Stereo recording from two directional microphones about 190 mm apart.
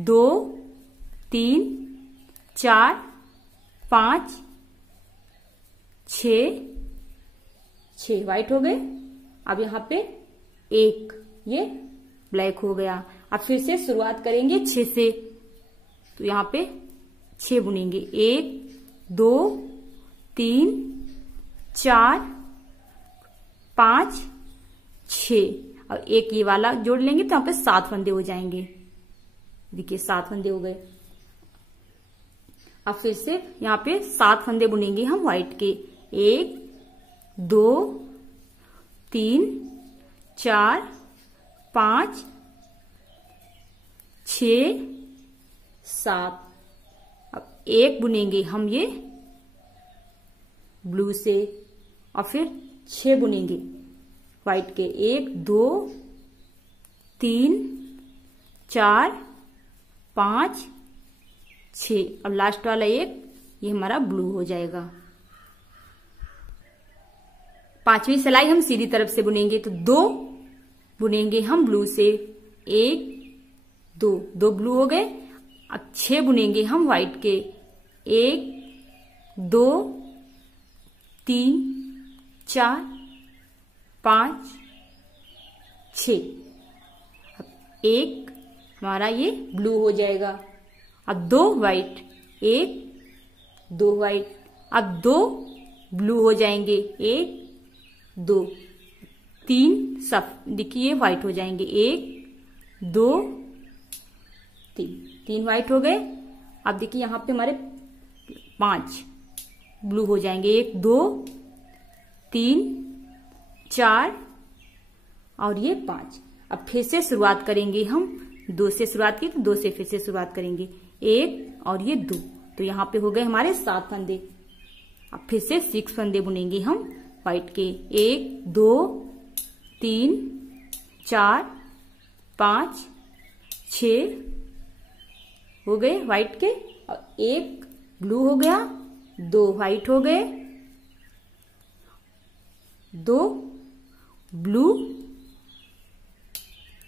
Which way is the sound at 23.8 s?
10° right (ahead or behind).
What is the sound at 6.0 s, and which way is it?
A woman's voice, 10° right (ahead or behind).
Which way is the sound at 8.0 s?
20° right (ahead or behind).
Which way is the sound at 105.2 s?
20° right (ahead or behind).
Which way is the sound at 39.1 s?
10° right (ahead or behind).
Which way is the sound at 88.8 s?
5° right (ahead or behind).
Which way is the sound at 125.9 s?
5° right (ahead or behind).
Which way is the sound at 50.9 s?
15° right (ahead or behind).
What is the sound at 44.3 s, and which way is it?
A woman's voice, 10° right (ahead or behind).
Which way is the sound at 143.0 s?
15° right (ahead or behind).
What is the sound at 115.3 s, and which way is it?
A woman's voice, 15° right (ahead or behind).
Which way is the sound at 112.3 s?
10° right (ahead or behind).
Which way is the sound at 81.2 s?
10° right (ahead or behind).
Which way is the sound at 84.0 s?
5° right (ahead or behind).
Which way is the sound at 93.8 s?
20° right (ahead or behind).